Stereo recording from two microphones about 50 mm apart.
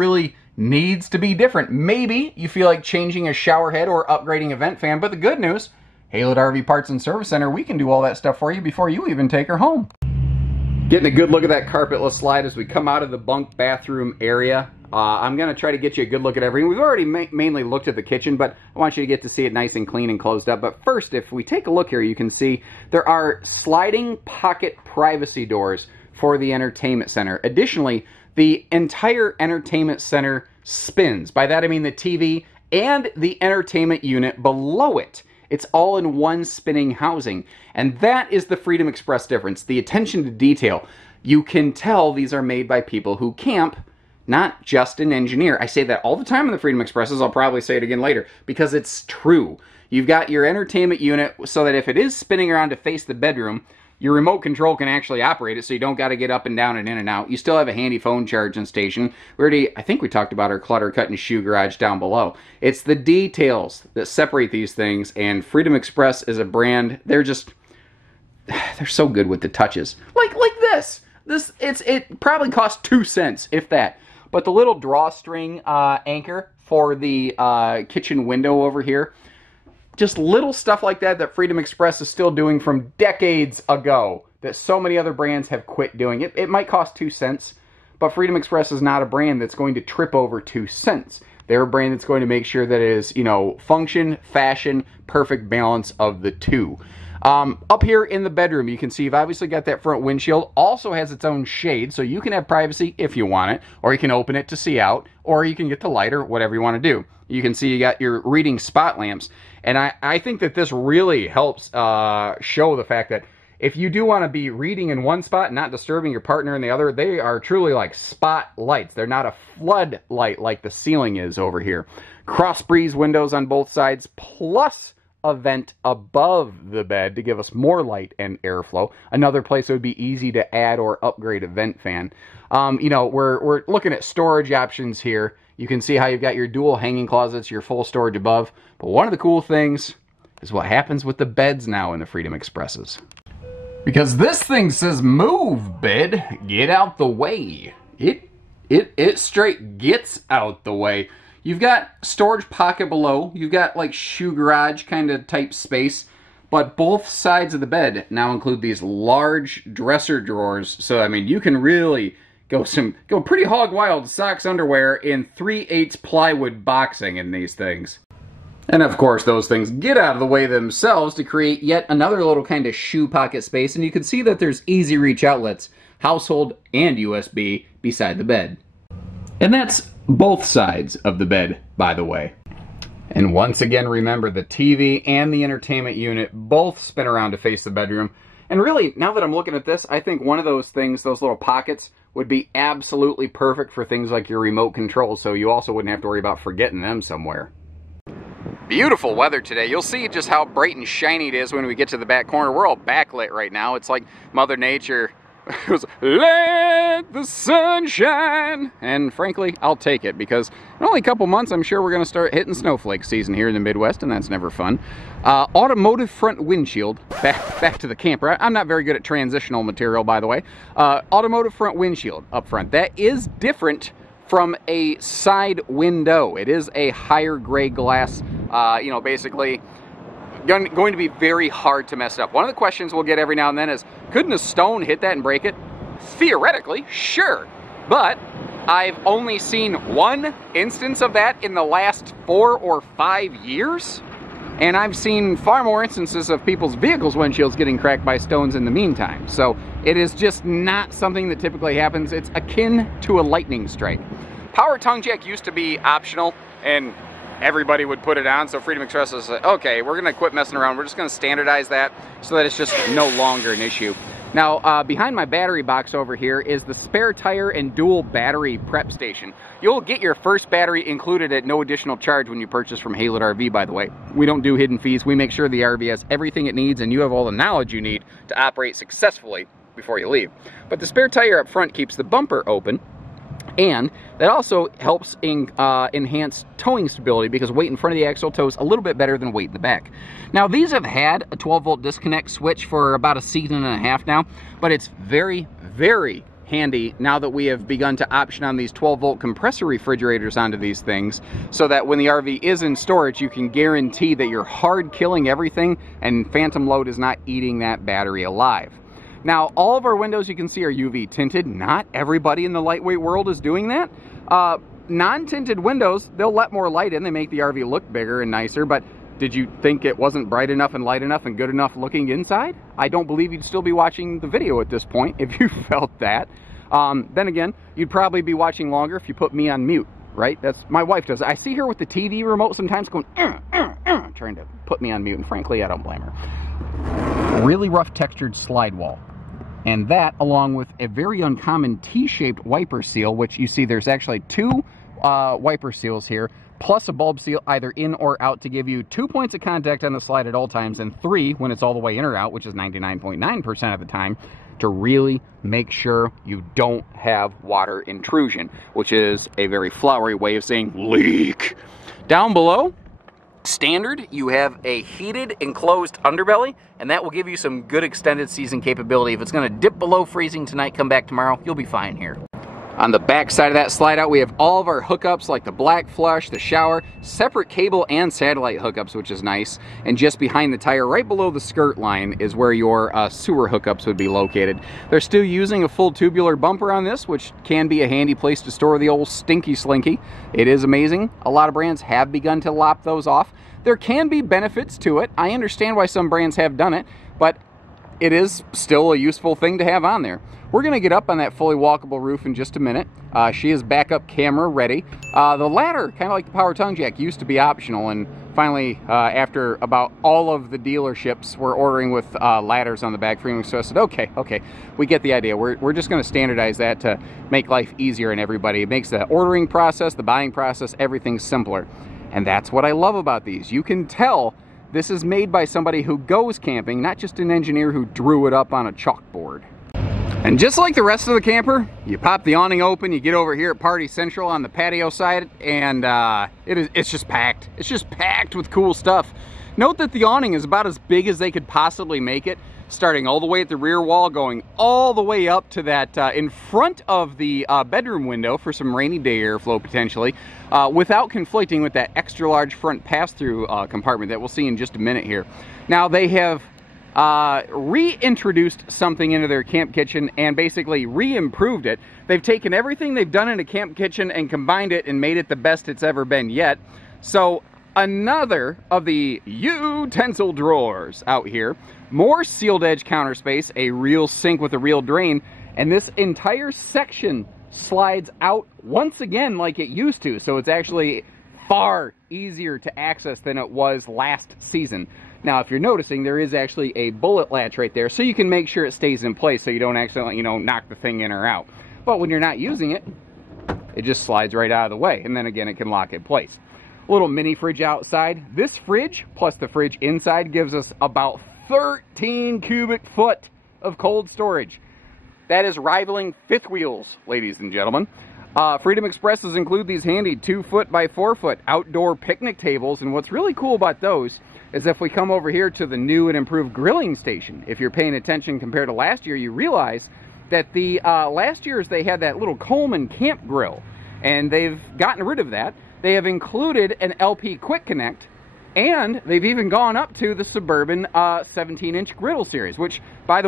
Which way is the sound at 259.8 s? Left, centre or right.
Centre.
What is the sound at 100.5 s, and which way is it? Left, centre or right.
Speech, left.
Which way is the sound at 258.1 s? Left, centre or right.
Centre.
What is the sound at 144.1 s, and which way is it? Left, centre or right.
Speech, right.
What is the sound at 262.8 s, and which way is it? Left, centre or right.
Speech, left.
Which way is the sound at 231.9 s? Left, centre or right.
Left.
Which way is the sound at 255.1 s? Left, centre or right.
Centre.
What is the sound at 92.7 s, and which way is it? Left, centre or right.
Speech, left.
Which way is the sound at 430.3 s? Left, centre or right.
Left.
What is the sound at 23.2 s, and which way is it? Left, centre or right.
Speech, left.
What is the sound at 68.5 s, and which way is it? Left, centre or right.
Speech, centre.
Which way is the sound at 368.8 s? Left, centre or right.
Centre.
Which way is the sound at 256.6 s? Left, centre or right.
Centre.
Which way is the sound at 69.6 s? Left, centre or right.
Centre.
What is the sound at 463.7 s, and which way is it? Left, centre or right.
Speech, left.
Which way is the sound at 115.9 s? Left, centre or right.
Left.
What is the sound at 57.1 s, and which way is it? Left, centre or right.
Speech, centre.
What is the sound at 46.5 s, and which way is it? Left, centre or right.
Speech, centre.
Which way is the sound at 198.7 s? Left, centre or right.
Centre.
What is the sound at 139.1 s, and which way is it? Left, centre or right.
Speech, centre.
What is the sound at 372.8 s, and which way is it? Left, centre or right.
Speech, centre.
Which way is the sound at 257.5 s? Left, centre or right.
Centre.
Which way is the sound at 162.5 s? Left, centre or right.
Right.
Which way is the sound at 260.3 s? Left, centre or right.
Centre.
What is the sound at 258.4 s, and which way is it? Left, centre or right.
Speech, centre.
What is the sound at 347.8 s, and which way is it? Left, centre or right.
Speech, left.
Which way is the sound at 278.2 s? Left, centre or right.
Left.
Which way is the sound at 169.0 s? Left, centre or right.
Right.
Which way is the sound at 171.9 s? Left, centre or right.
Centre.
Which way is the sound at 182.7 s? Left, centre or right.
Left.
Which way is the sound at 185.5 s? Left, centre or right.
Left.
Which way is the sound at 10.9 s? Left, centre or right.
Left.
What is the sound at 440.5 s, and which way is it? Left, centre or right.
Speech, left.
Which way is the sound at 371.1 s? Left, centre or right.
Centre.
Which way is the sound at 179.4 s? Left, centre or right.
Left.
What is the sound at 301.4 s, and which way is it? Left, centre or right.
Speech, left.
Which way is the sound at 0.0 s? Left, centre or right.
Left.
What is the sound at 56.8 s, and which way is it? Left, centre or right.
Speech, left.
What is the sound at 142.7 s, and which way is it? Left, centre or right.
Speech, left.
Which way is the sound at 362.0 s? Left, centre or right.
Centre.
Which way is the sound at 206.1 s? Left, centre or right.
Centre.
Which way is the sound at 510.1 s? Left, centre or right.
Left.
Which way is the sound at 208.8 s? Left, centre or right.
Centre.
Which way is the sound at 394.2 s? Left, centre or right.
Centre.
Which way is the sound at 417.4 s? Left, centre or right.
Left.